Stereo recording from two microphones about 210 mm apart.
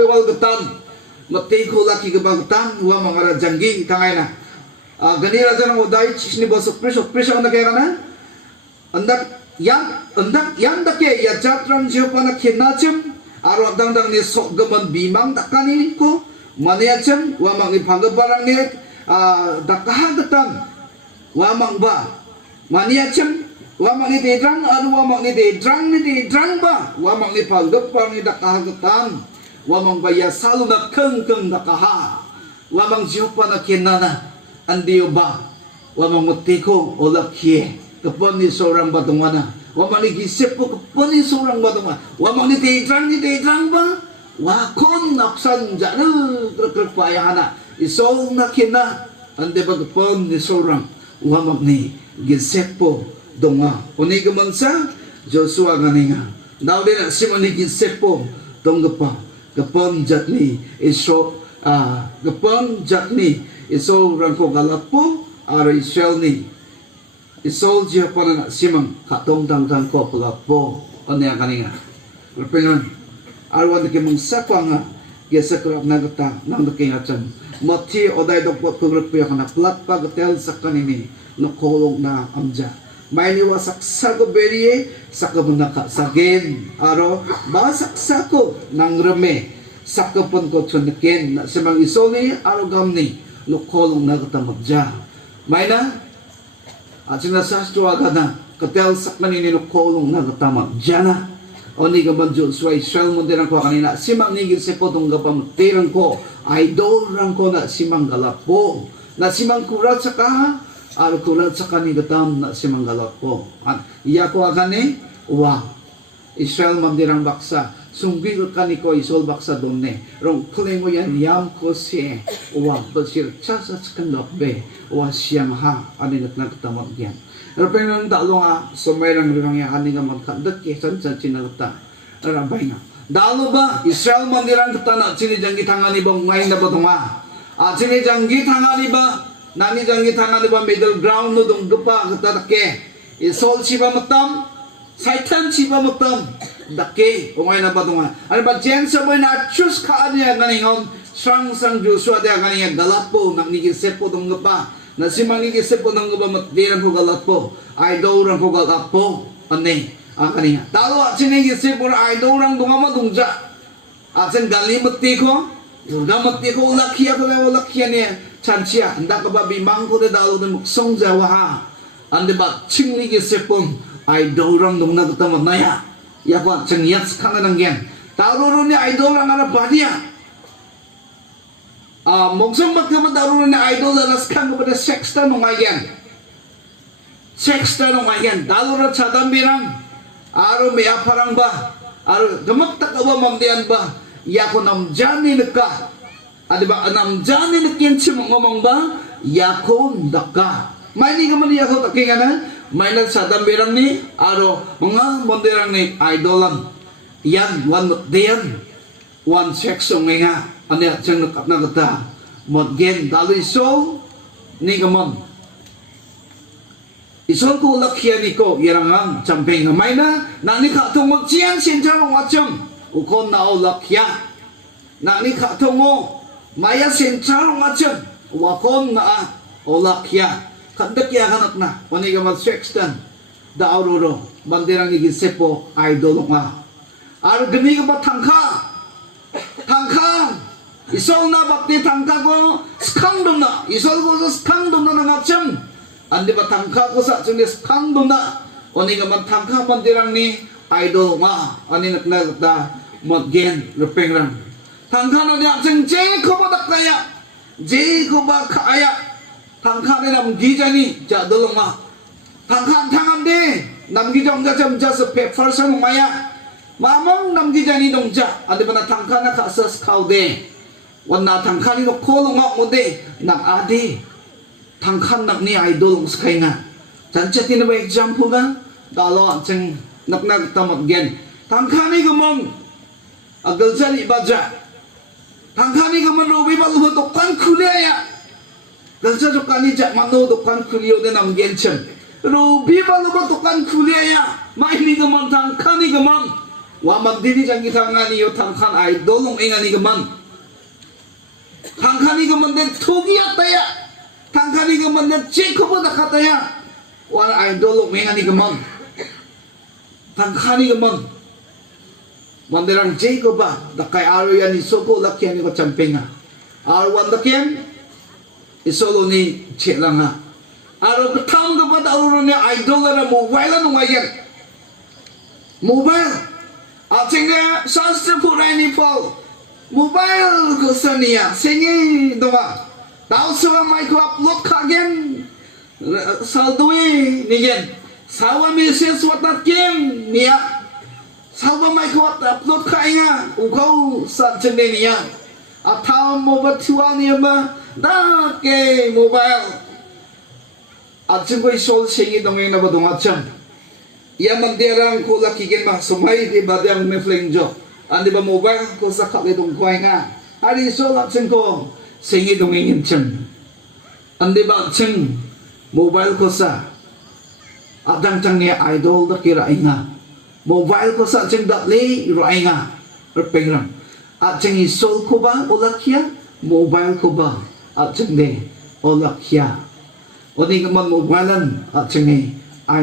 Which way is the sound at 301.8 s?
50° right (ahead or behind).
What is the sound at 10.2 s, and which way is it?
A man's voice, 50° right (ahead or behind).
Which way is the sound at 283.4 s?
50° right (ahead or behind).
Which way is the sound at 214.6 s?
50° right (ahead or behind).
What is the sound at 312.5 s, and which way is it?
A man's voice, 50° right (ahead or behind).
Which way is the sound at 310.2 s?
50° right (ahead or behind).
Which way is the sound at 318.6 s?
55° right (ahead or behind).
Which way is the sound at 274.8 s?
50° right (ahead or behind).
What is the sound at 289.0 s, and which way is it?
A man's voice, 55° right (ahead or behind).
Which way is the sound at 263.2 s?
50° right (ahead or behind).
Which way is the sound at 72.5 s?
50° right (ahead or behind).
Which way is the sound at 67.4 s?
50° right (ahead or behind).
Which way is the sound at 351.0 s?
50° right (ahead or behind).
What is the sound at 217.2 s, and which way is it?
A man's voice, 50° right (ahead or behind).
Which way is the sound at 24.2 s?
45° right (ahead or behind).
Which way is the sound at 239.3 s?
50° right (ahead or behind).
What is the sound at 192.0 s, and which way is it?
Speech, 50° right (ahead or behind).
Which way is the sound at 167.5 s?
50° right (ahead or behind).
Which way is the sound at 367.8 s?
50° right (ahead or behind).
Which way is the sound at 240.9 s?
55° right (ahead or behind).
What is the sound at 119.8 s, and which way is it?
A man's voice, 50° right (ahead or behind).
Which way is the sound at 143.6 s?
50° right (ahead or behind).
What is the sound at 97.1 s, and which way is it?
A man's voice, 50° right (ahead or behind).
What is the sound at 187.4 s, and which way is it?
A man's voice, 50° right (ahead or behind).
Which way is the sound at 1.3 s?
50° right (ahead or behind).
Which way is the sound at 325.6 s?
50° right (ahead or behind).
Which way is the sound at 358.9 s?
50° right (ahead or behind).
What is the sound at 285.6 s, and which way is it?
A man's voice, 50° right (ahead or behind).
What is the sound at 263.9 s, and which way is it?
A man's voice, 55° right (ahead or behind).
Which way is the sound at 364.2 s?
50° right (ahead or behind).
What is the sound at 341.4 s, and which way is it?
A woman's voice, 50° right (ahead or behind).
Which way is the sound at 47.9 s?
50° right (ahead or behind).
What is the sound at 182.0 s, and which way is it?
A man's voice, 50° right (ahead or behind).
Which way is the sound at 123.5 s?
50° right (ahead or behind).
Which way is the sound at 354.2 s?
50° right (ahead or behind).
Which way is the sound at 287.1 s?
50° right (ahead or behind).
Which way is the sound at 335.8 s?
50° right (ahead or behind).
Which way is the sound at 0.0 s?
50° right (ahead or behind).